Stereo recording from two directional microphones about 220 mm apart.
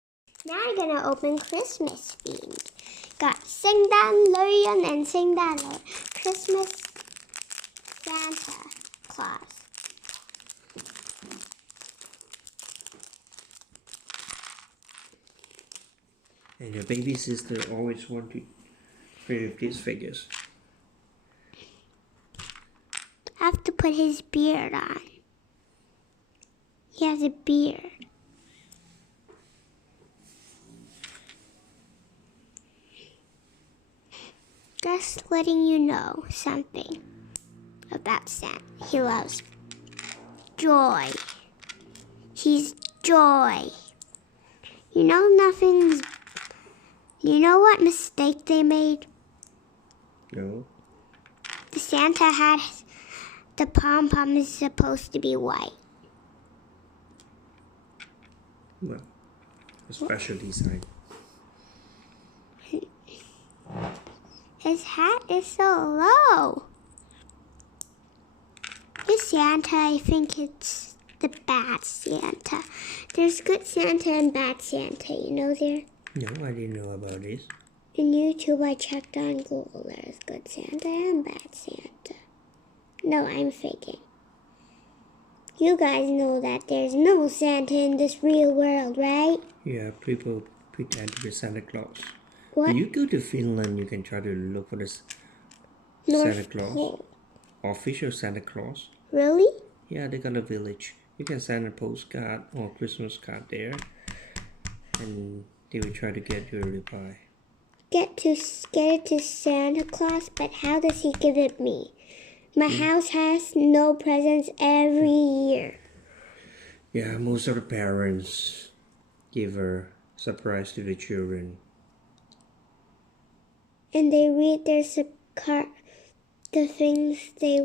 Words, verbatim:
Now I'm gonna open Christmas themed. Got聖誕女人 and 聖誕老 Christmas Santa Claus. And your baby sister always want to play with these figures. I have to put his beard on. He has a beard. Just letting you know something about Santa. He loves joy. He's joy. You know nothing's... You know what mistake they made? No. The Santa had... The pom-pom is supposed to be white. Well, a special design. His hat is so low. This Santa, I think it's the bad Santa. There's good Santa and bad Santa, you know there? No, I didn't know about this. In YouTube, I checked on Google. There's good Santa and bad Santa. No, I'm faking. You guys know that there's no Santa in this real world, right? Yeah, people pretend to be Santa Claus. What? When you go to Finland, you can try to look for this North Santa Claus. Pole. Official Santa Claus. Really? Yeah, they got a village. You can send a postcard or Christmas card there. And they will try to get you a reply. Get to get it to Santa Claus, but how does he give it me? My mm. house has no presents every year. Yeah, most of the parents give a surprise to the children. And they read their car, the things they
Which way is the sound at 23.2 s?
35° left (ahead or behind).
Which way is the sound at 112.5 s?
35° left (ahead or behind).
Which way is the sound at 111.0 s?
20° left (ahead or behind).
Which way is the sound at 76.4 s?
40° right (ahead or behind).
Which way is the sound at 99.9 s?
40° right (ahead or behind).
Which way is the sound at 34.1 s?
35° left (ahead or behind).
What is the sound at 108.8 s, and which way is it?
Speech, 30° left (ahead or behind).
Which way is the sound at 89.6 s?
40° right (ahead or behind).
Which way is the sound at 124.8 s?
35° left (ahead or behind).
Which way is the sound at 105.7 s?
45° right (ahead or behind).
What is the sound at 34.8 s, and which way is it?
A woman's voice, 30° left (ahead or behind).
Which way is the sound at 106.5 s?
45° right (ahead or behind).